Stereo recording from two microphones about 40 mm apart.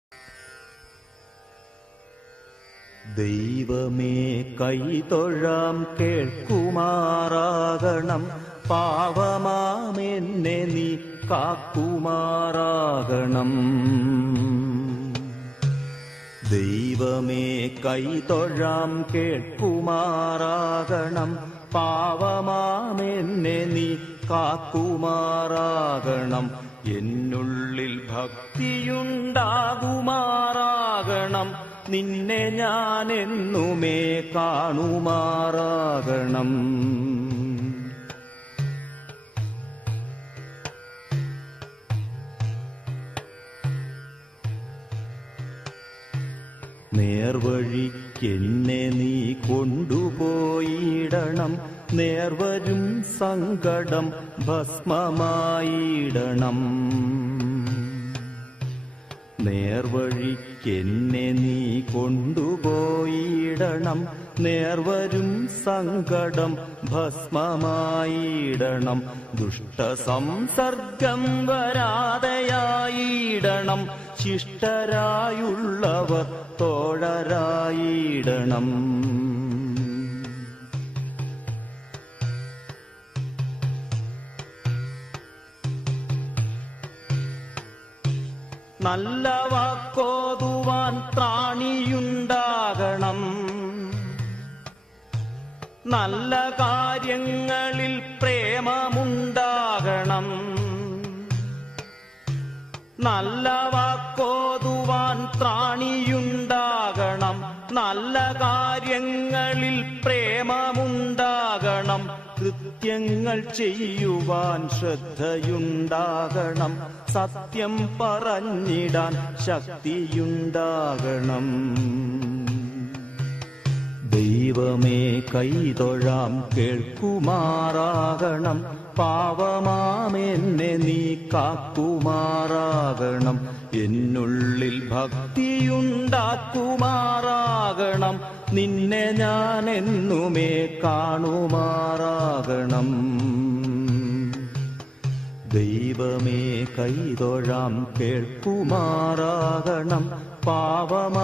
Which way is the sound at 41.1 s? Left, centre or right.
Centre.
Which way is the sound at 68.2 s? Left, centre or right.
Left.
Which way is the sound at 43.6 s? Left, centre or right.
Left.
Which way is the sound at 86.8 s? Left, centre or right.
Left.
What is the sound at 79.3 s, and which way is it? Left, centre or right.
Carnatic music, left.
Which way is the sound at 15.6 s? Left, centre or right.
Centre.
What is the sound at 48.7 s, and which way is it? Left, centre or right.
Music, left.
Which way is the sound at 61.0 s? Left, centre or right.
Left.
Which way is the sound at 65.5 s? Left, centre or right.
Left.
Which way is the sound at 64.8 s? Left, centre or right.
Left.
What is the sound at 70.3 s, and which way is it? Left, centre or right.
Music, left.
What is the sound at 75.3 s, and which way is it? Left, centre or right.
Music, left.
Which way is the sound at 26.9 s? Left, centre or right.
Left.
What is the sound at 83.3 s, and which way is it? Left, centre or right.
Music, centre.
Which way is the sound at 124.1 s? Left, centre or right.
Left.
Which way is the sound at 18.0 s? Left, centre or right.
Left.